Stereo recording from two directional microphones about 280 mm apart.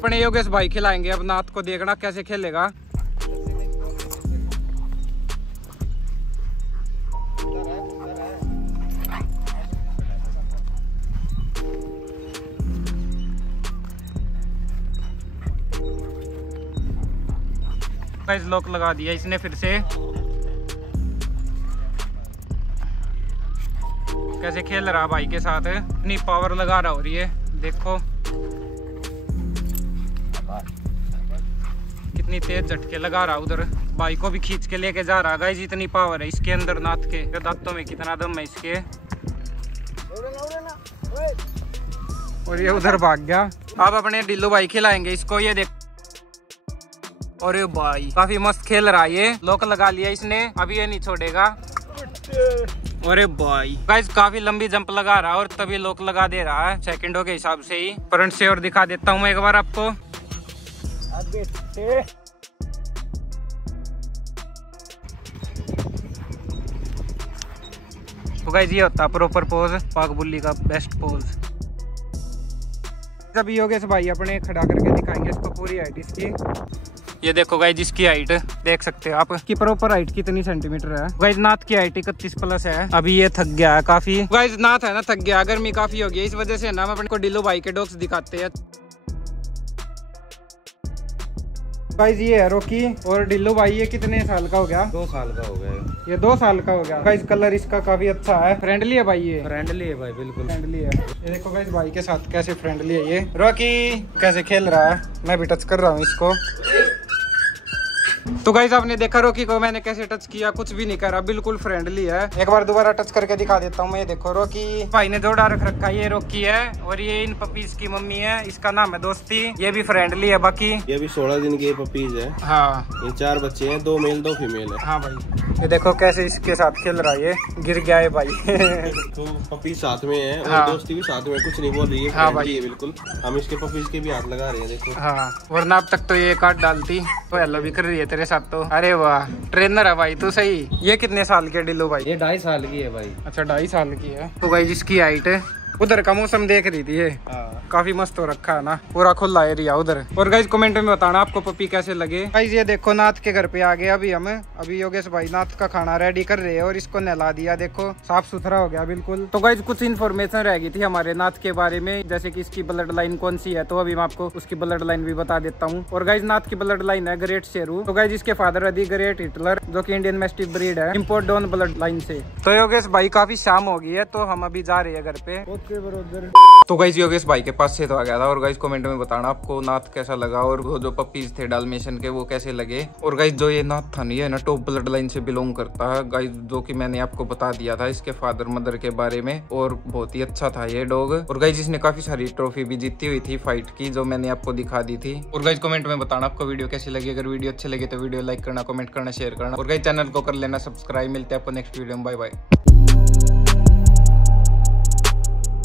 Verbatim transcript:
अपने योगेश भाई खिलाएंगे अब नाथ को, देखना कैसे खेलेगा। लॉक लगा दिया इसने फिर से, कैसे खेल रहा भाई के साथ, इतनी पावर लगा रहा हो रही है, देखो कितनी तेज झटके लगा रहा, उधर भाई को भी खींच के लेके जा रहा। गाइस इतनी पावर है इसके अंदर, नाथ के दांतों में कितना दम है इसके। और ये उधर भाग गया। अब अपने डिल्लू भाई खिलाएंगे इसको, ये देख। अरे भाई काफी मस्त खेल रहा है ये, लॉक लगा लिया इसने, अभी ये नहीं छोड़ेगा। अरे भाई गाइस काफी लंबी जंप लगा रहा है और तभी लॉक लगा दे रहा है, सेकंडों के हिसाब से ही। फ्रंट से और दिखा देता हूँ मैं एक बार आपको। तो गाइस ये होता प्रॉपर पोज, पाक बुल्ली का बेस्ट पोज। अभी योगेश भाई अपने खड़ा करके दिखाएंगे इसको पूरी हाइट इसकी। ये देखो गाइस इसकी हाइट देख सकते हैं आप, की प्रॉपर हाइट कितनी सेंटीमीटर है। गाइस नाथ की हाइट इकतीस प्लस है। अभी ये थक गया है काफी। गाइस नाथ है ना थक गया, गर्मी काफी हो गई, इस वजह से ना हम अपने को डिल्लू भाई के डॉग्स दिखाते हैं। गाइस ये है रॉकी और डिल्लू भाई, ये कितने साल का हो गया? दो साल का हो गया, ये दो साल का हो गया। गाइस कलर इसका काफी अच्छा है, फ्रेंडली है भाई, ये फ्रेंडली है भाई, बिल्कुल फ्रेंडली है। ये देखो गाइस भाई के साथ कैसे फ्रेंडली है ये। रॉकी कैसे खेल रहा है, मैं भी टच कर रहा हूँ इसको। तो गाइस आपने देखा रॉकी को मैंने कैसे टच किया, कुछ भी नहीं कर रहा, बिल्कुल फ्रेंडली है। एक बार दोबारा टच करके दिखा देता हूँ मैं। देखो रॉकी भाई ने जोड़ा रख रखा है, ये रॉकी है और ये इन पपीज की मम्मी है, इसका नाम है दोस्ती। ये भी फ्रेंडली है। बाकी ये भी सोलह दिन की पपीज है। हाँ ये चार बच्चे हैं, दो मेल दो फीमेल है। हाँ भाई ये देखो कैसे इसके साथ खेल रहा है, ये गिर गया है भाई। तो पपीज साथ में है और दोस्ती भी साथ में, कुछ नहीं बोल रही है। हाँ भाई बिल्कुल, हम इसके पपीज के भी हाथ लगा रहे हैं देखो। हाँ वरना अब तक तो ये काट डालती, तो हेलो भी कर रही है तेरे साथ तो। अरे वाह ट्रेनर है भाई तू सही। ये कितने साल के डिल्लू भाई? ये ढाई साल की है भाई। अच्छा ढाई साल की है। तो भाई जिसकी हाइट है, उधर का मौसम देख रही थी ये, काफी मस्त हो रखा है ना, पूरा खुला एरिया उधर। और गाइस कमेंट में बताना आपको पपी कैसे लगे। गाइस ये देखो नाथ के घर पे आ गए अभी हम। अभी योगेश भाई नाथ का खाना रेडी कर रहे हैं और इसको नहला दिया, देखो साफ सुथरा हो गया बिल्कुल। तो गाइस कुछ इन्फॉर्मेशन रह गई थी हमारे नाथ के बारे में, जैसे की इसकी ब्लड लाइन कौन सी है, तो अभी मैं आपको उसकी ब्लड लाइन भी बता देता हूँ। और गाइस नाथ की ब्लड लाइन है ग्रेट शेरू। तो गाइस इसके फादर है दी ग्रेट हिटलर, जो की इंडियन मैस्टिफ ब्रीड है, इम्पोर्ट डॉन ब्लड लाइन से। तो योगेश भाई काफी शाम हो गई है, तो हम अभी जा रहे हैं घर पे। Okay brother. तो गाइस योगेश भाई के पास से तो आ गया था। और गाइस कमेंट में बताना आपको नाथ कैसा लगा और वो जो पपीज थे डाल्मेशियन के वो कैसे लगे। और गाइस जो ये नाथ था नहीं है ना, टॉप ब्लड लाइन से बिलोंग करता है गाइस, जो कि मैंने आपको बता दिया था इसके फादर मदर के बारे में। और बहुत ही अच्छा था ये डॉग। और गाइस इसने काफी सारी ट्रॉफी भी जीती हुई थी फाइट की, जो मैंने आपको दिखा दी थी। और गाइस कमेंट में बताना आपको वीडियो कैसी लगी। अगर वीडियो अच्छे लगे तो वीडियो लाइक करना, कमेंट करना, शेयर करना। और गाइस चैनल को कर लेना सब्सक्राइब। मिलते हैं आपको नेक्स्ट वीडियो में, बाय बाय।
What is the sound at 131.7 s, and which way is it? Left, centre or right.
Speech, centre.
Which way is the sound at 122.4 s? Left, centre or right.
Centre.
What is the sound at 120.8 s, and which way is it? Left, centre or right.
Speech, centre.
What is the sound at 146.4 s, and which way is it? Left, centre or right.
Speech, centre.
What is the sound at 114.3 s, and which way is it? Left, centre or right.
Speech, centre.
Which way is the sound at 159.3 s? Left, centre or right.
Centre.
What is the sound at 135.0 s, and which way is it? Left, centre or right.
Speech, centre.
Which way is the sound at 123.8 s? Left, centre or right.
Centre.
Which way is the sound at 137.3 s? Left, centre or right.
Centre.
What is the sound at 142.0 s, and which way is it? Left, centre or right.
Speech, left.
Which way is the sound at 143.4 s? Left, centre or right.
Centre.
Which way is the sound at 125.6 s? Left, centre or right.
Centre.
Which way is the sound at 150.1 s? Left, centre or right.
Centre.